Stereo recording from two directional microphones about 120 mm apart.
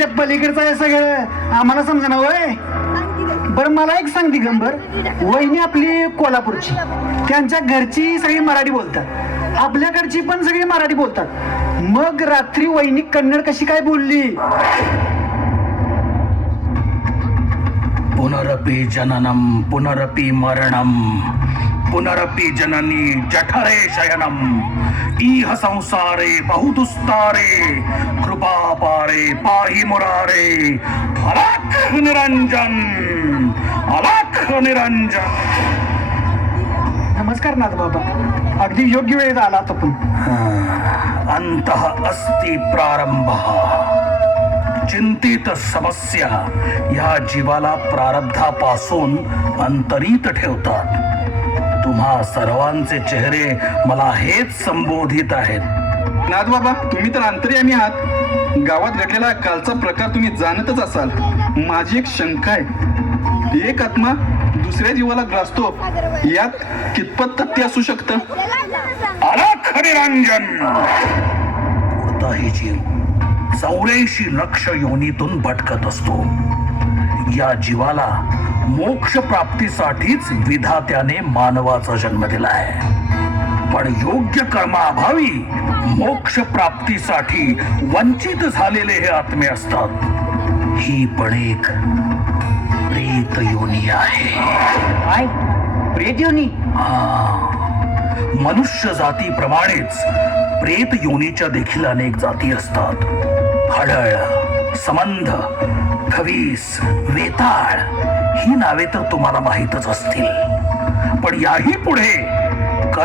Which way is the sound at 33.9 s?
20° left (ahead or behind).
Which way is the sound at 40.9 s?
25° left (ahead or behind).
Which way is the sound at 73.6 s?
20° left (ahead or behind).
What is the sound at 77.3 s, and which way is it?
A man's voice, 20° left (ahead or behind).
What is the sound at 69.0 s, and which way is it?
Dog, 25° left (ahead or behind).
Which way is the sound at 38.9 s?
30° left (ahead or behind).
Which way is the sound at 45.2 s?
20° left (ahead or behind).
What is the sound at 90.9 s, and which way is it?
A man's voice, 20° left (ahead or behind).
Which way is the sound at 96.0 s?
20° left (ahead or behind).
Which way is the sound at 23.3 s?
25° left (ahead or behind).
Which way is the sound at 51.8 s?
20° left (ahead or behind).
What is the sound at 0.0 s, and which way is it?
Speech, 20° left (ahead or behind).